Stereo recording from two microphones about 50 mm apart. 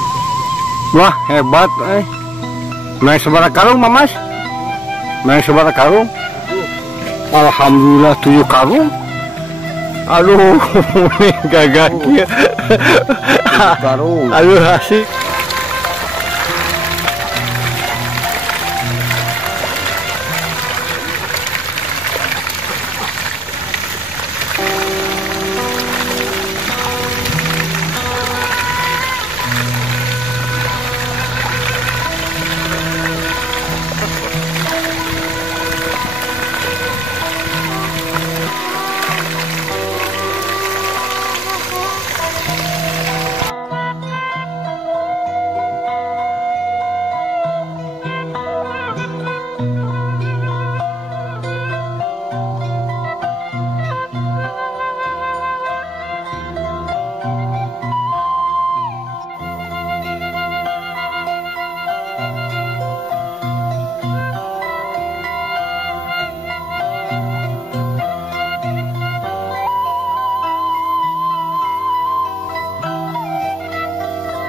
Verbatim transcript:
Wah, hebat eh. Main sebarang karung, Mamas? Main sebarang karung? Alhamdulillah tujuh karung. Aduh, ini gagak ya. Karung. Aduh, asik.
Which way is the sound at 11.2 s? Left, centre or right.
Centre.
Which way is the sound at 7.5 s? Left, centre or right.
Centre.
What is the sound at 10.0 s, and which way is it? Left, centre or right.
Speech, left.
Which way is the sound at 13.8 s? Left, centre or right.
Centre.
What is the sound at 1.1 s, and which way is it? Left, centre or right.
Speech, centre.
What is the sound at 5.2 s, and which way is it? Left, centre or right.
Speech, centre.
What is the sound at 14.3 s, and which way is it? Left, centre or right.
Speech, centre.